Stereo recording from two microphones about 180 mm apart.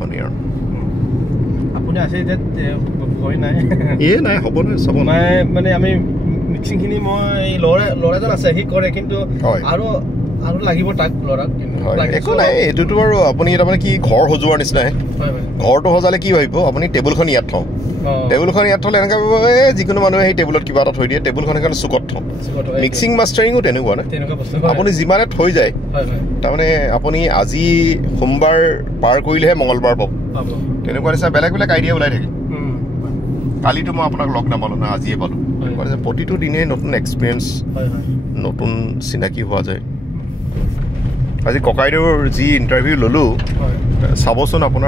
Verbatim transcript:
Here. আপুনি আছে যে ভয় নাই এ নাই হ'ব না সব নাই মানে আমি মিক্সিং খিনি মই লৰা লৰাজন আছে হি কৰে কিন্তু আৰু আৰু লাগিব তাক লৰা একো নাই এটোটো আৰু আপুনি এটা মানে কি ঘৰ হজুৱাৰ নিচিনা হয় ঘৰটো হজালে কি ভাবিব আপুনি টেবুলখন ইয়াত থওঁ টেবুলখন ইয়াত থলে এনেকা এ যিকোনো মানুহে এই টেবুলত কিবা এটা থৈ দিয়ে টেবুলখন এখন সুকত থওঁ মিক্সিং মাস্টাৰিংও তেনেকুৱা না তেনেকুৱা বস্তু আপুনি যিমানে থৈ যায় তাৰমানে আপুনি আজি সোমবাৰ পাৰ কৰিলেহে মঙ্গলবাৰ পাব তেনেকুৱা নিচিনা বেলেগ বেলেগ আইডিয়া ওলাই থাকে কালিতো মই আপোনাক লগ নাপালো না আজিয়ে পালো প্ৰতিটো দিনে নতুন এক্সপিৰিয়েঞ্চ নতুন চিনাকি হোৱা যায় আজি ককাইদেউৰ যি ইণ্টাৰভিউ ললো চাবচোন আপোনাৰ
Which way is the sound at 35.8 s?
20° left (ahead or behind).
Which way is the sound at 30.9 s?
Centre (ahead or behind).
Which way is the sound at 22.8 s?
25° left (ahead or behind).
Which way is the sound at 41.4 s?
10° left (ahead or behind).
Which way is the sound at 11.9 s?
20° left (ahead or behind).